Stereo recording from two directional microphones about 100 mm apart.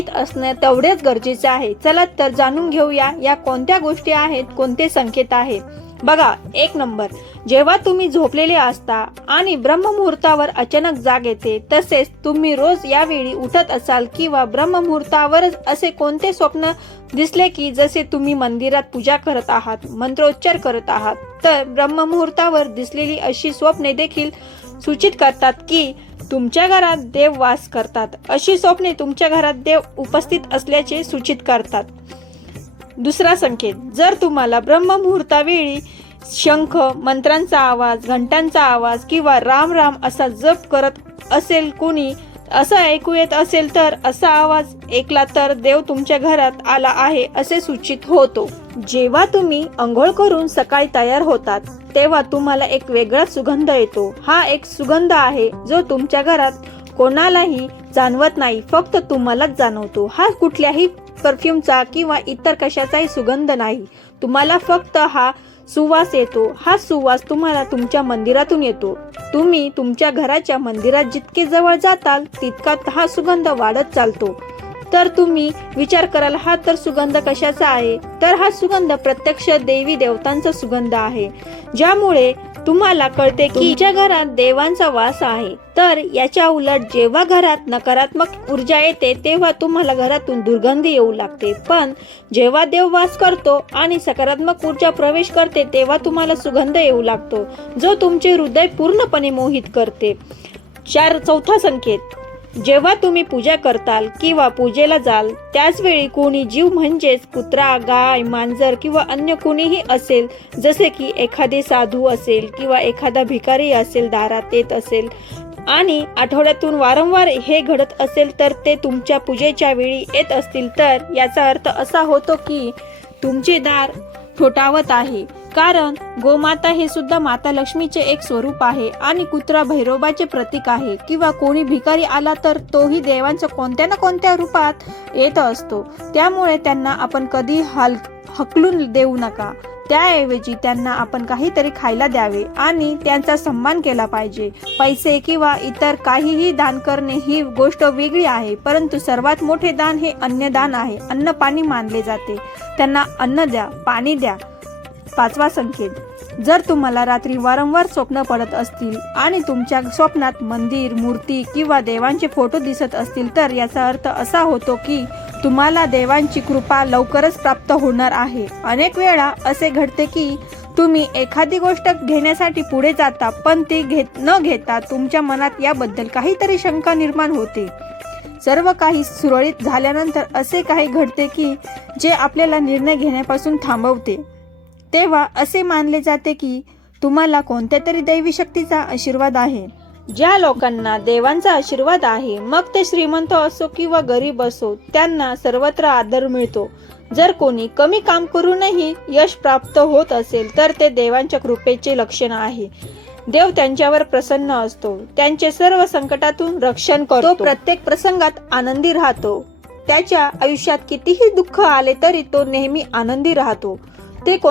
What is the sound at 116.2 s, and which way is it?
A woman's voice, 60° left (ahead or behind).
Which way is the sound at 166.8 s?
35° left (ahead or behind).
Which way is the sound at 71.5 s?
35° left (ahead or behind).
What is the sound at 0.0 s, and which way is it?
A woman's voice, 40° left (ahead or behind).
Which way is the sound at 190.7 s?
40° left (ahead or behind).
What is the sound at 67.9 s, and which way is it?
Speech, 30° left (ahead or behind).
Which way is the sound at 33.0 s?
45° left (ahead or behind).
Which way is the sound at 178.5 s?
45° left (ahead or behind).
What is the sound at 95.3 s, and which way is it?
A woman's voice, 55° left (ahead or behind).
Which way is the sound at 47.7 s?
45° left (ahead or behind).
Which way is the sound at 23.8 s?
45° left (ahead or behind).